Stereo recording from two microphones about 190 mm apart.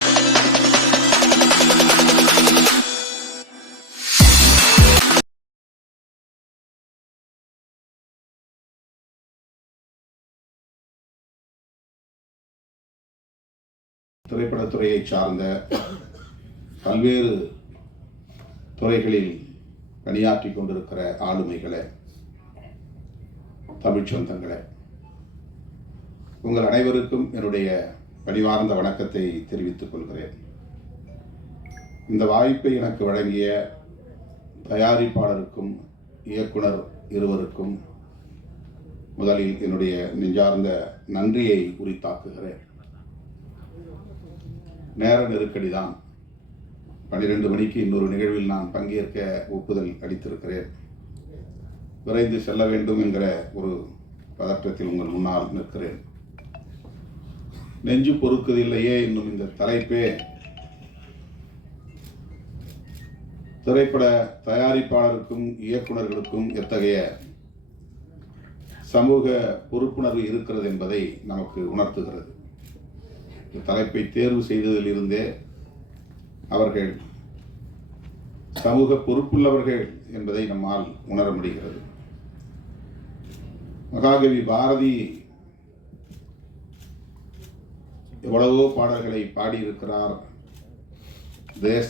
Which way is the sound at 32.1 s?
50° left (ahead or behind).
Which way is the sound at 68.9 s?
50° left (ahead or behind).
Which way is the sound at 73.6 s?
45° left (ahead or behind).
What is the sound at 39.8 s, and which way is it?
A man's voice, 50° left (ahead or behind).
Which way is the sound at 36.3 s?
50° left (ahead or behind).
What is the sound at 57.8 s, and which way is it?
A man's voice, 50° left (ahead or behind).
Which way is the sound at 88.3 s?
50° left (ahead or behind).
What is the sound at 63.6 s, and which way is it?
A man's voice, 50° left (ahead or behind).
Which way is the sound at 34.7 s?
50° left (ahead or behind).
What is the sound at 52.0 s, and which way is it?
A man's voice, 50° left (ahead or behind).